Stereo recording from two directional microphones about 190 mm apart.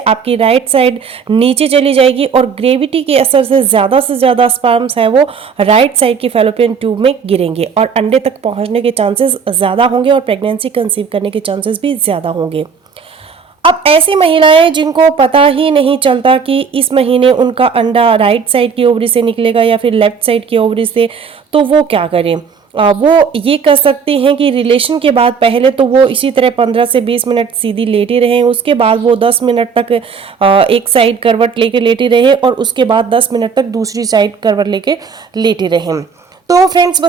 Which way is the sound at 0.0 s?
30° right (ahead or behind).